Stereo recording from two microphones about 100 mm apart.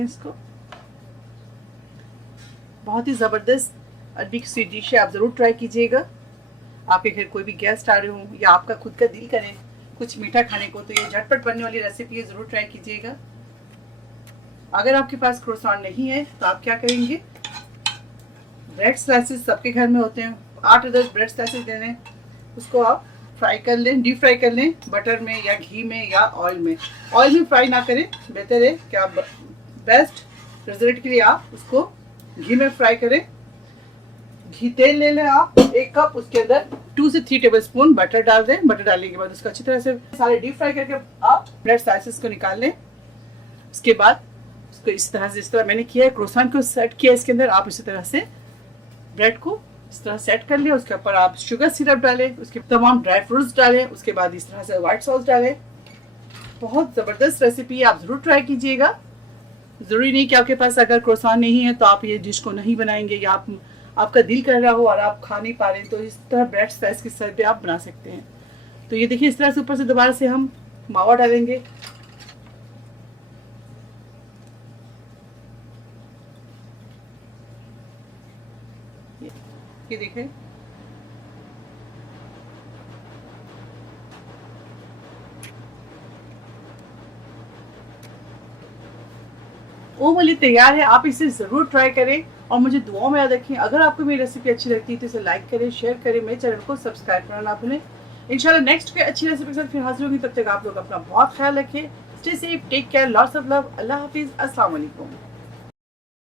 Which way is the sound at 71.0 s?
50° right (ahead or behind).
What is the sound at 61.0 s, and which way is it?
Speech, 65° right (ahead or behind).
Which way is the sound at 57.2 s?
55° right (ahead or behind).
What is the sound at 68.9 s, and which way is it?
Speech, 85° right.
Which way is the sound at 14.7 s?
65° right (ahead or behind).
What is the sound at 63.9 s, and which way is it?
A woman's voice, 75° right (ahead or behind).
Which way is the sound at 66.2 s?
60° right (ahead or behind).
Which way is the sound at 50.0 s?
55° right (ahead or behind).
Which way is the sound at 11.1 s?
50° right (ahead or behind).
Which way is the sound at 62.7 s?
70° right (ahead or behind).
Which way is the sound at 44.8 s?
65° right (ahead or behind).